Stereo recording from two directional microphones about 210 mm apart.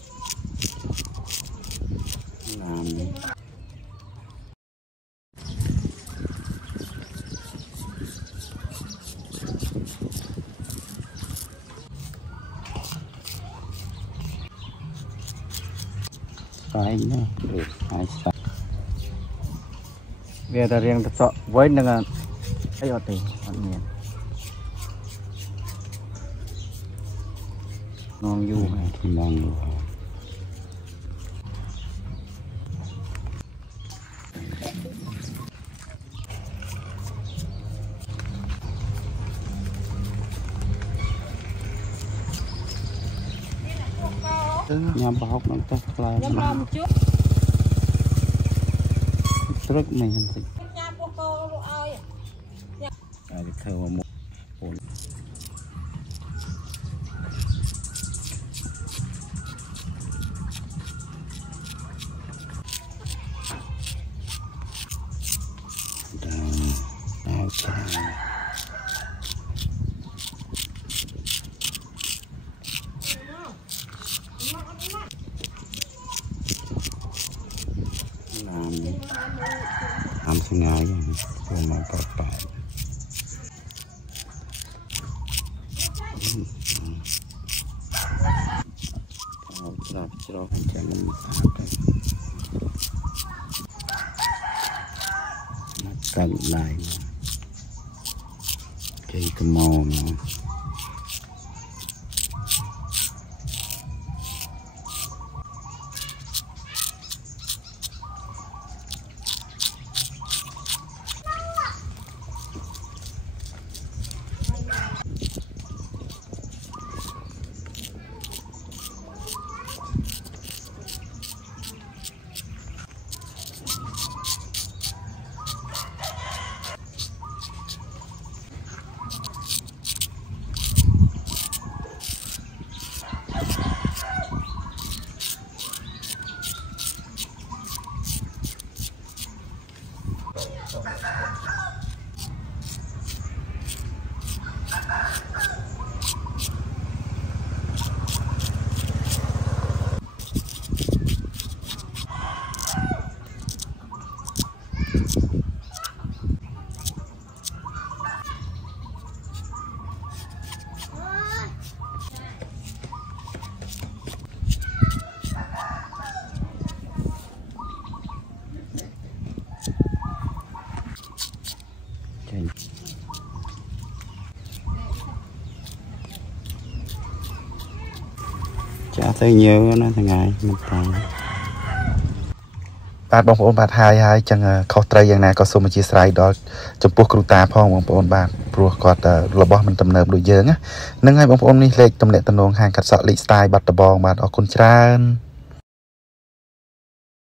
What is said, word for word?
Dami. Kain na. Ayos pa. Biar dari yang tetap void dengan ayo teh. Amin. Nong yu nong yu. Nhà bà học nó ta là rất này hình thức à được thơ một bốn làm sungai cuma berapa kalau cerah-cerah jangan makan makan lain kayak kemau chả thấy nhiều nó thằng ngày mình tàn bạn bông bông bạt hai hai chẳng khâu trai dạng này có số một chia sẻ đó trong buộc cụ ta phong bông bông bạn buộc quạt là bom mình tầm nợ đôi dướng á nâng hai bông bông đi lên tầm lệ tầm nông hàng cắt sọ lì style bát bong bạn ở con tràn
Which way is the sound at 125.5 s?
5° left (ahead or behind).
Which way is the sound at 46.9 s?
25° right (ahead or behind).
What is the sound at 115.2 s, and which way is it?
Dog, 5° left (ahead or behind).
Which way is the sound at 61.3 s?
Centre (ahead or behind).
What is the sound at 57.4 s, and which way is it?
Music, centre (ahead or behind).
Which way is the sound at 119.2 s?
5° left (ahead or behind).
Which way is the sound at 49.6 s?
30° left (ahead or behind).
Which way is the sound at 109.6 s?
5° left (ahead or behind).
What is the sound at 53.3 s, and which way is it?
Speech, 50° left (ahead or behind).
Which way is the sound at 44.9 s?
30° left (ahead or behind).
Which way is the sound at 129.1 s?
5° left (ahead or behind).